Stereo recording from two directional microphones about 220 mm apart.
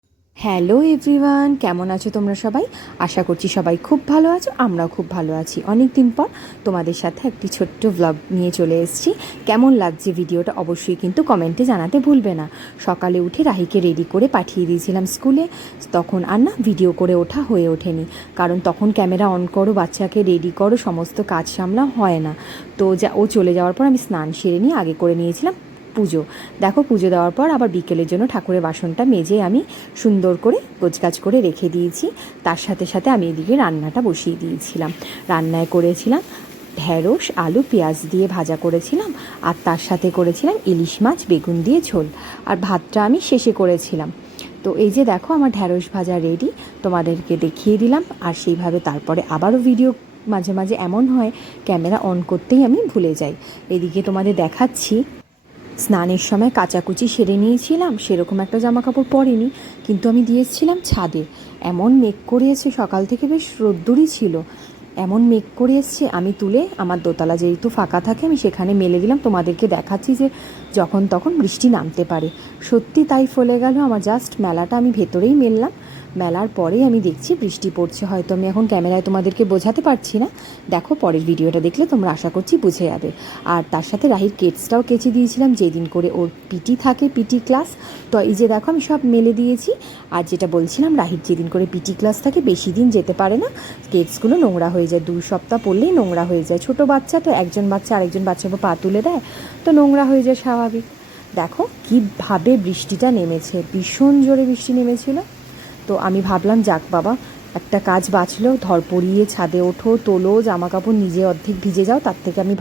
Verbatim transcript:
Hello everyone, কেমন আছো তোমরা সবাই? আশা করছি সবাই খুব ভালো আছো, আমরাও খুব ভালো আছি। অনেক দিন পর তোমাদের সাথে একটি ছোট্ট ব্লগ নিয়ে চলে এসেছি। কেমন লাগছে ভিডিওটা অবশ্যই কিন্তু কমেন্টে জানাতে ভুলবে না। সকালে উঠে রাহিকে রেডি করে পাঠিয়ে দিয়েছিলাম স্কুলে, তখন আর না ভিডিও করে ওঠা হয়ে ওঠেনি, কারণ তখন ক্যামেরা অন করো, বাচ্চাকে রেডি করো, সমস্ত কাজ সামলা হয় না। তো যা ও চলে যাওয়ার পর আমি স্নান সেরে নিয়ে আগে করে নিয়েছিলাম পুজো। দেখো, পুজো দেওয়ার পর আবার বিকেলের জন্য ঠাকুরের বাসনটা মেজে আমি সুন্দর করে গোছগাছ করে রেখে দিয়েছি। তার সাথে সাথে আমি এদিকে রান্নাটা বসিয়ে দিয়েছিলাম। রান্নায় করেছিলাম ঢেঁড়স আলু পেঁয়াজ দিয়ে ভাজা করেছিলাম, আর তার সাথে করেছিলাম ইলিশ মাছ বেগুন দিয়ে ঝোল, আর ভাতটা আমি শেষে করেছিলাম। তো এই যে দেখো আমার ঢেঁড়স ভাজা রেডি, তোমাদেরকে দেখিয়ে দিলাম। আর সেইভাবে তারপরে আবারও ভিডিও মাঝে মাঝে এমন হয় ক্যামেরা অন করতেই আমি ভুলে যাই। এদিকে তোমাদের দেখাচ্ছি, স্নানের সময় কাচাকুচি সেরে নিয়েছিলাম, সেরকম একটা জামা কাপড় পরিনি, কিন্তু আমি দিয়েছিলাম ছাদে। এমন মেঘ করে এসছে, সকাল থেকে বেশ রোদ্দুরই ছিল, এমন মেঘ করে এসছে। আমি তুলে আমার দোতলা যেহেতু ফাঁকা থাকে আমি সেখানে মেলে দিলাম। তোমাদেরকে দেখাচ্ছি যে যখন তখন বৃষ্টি নামতে পারে, সত্যি তাই ফলে গেল। আমার জাস্ট মেলাটা আমি ভেতরেই মেললাম, মেলার পরেই আমি দেখছি বৃষ্টি পড়ছে। হয়তো আমি এখন ক্যামেরায় তোমাদেরকে বোঝাতে পারছি না, দেখো পরের ভিডিওটা দেখলে তোমরা আশা করছি বুঝে যাবে। আর তার সাথে রাহির কেটসটাও কেচে দিয়েছিলাম, যেদিন করে ওর পিটি থাকে, পিটি ক্লাস। তো এই যে দেখো আমি সব মেলে দিয়েছি। আর যেটা বলছিলাম, রাহির যেদিন করে পিটি ক্লাস থাকে বেশি দিন যেতে পারে না, কেটসগুলো নোংরা হয়ে যায়, দুই সপ্তাহ পড়লেই নোংরা হয়ে যায়। ছোটো বাচ্চা তো, একজন বাচ্চা আরেকজন বাচ্চার উপর পা তুলে দেয়, তো নোংরা হয়ে যায় স্বাভাবিক। দেখো কীভাবে বৃষ্টিটা নেমেছে, ভীষণ জোরে বৃষ্টি নেমেছিল। তো আমি ভাবলাম যাক বাবা, একটা কাজ বাঁচলো, ধর পড়িয়ে ছাদে ওঠো, তোলো, জামা কাপড় নিজে অর্ধেক ভিজে যাও, তার থেকে আমি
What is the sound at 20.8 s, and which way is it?
Speech, 5° left (ahead or behind).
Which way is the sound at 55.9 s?
10° right (ahead or behind).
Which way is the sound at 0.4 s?
20° right (ahead or behind).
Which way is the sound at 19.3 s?
5° left (ahead or behind).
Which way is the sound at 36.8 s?
15° right (ahead or behind).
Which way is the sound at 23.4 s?
10° right (ahead or behind).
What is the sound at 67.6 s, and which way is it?
A woman's voice, 10° right (ahead or behind).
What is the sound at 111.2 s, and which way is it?
A woman's voice, 15° right (ahead or behind).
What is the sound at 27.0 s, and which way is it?
Speech, 5° right (ahead or behind).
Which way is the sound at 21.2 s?
10° right (ahead or behind).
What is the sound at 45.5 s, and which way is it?
A woman's voice, 10° right (ahead or behind).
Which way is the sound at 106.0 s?
10° right (ahead or behind).